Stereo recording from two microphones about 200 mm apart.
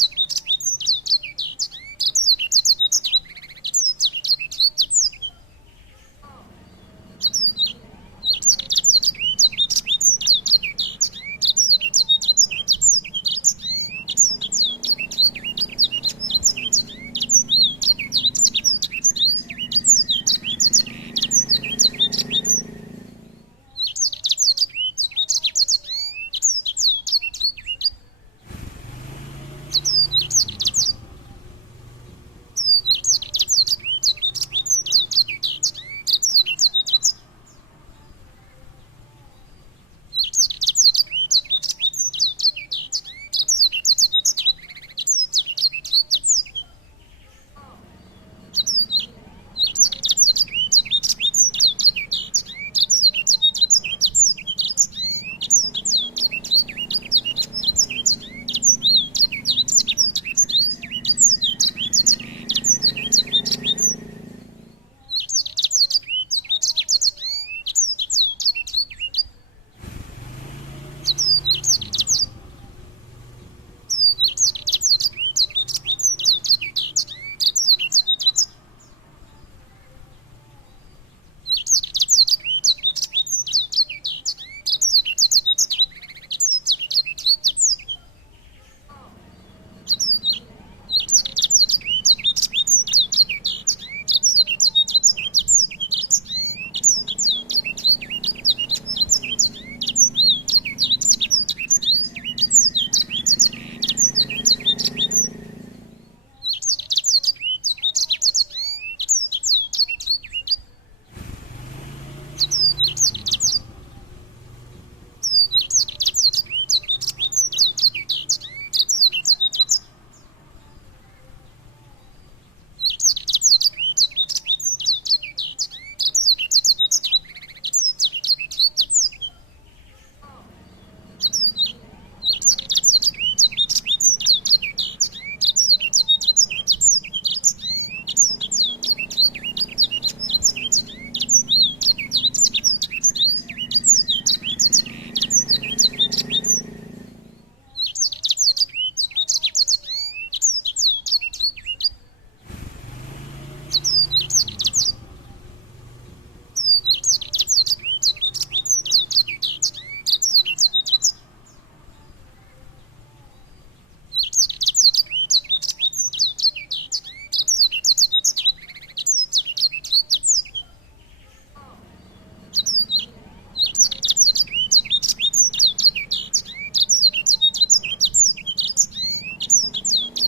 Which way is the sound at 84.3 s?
20° right (ahead or behind).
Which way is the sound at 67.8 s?
30° right (ahead or behind).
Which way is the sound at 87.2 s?
Centre (ahead or behind).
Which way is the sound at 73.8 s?
15° right (ahead or behind).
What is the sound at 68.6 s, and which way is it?
Chirp, 15° right (ahead or behind).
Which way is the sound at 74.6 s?
15° right (ahead or behind).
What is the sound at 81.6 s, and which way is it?
Bird, 15° right (ahead or behind).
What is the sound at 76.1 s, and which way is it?
Bird, 15° right (ahead or behind).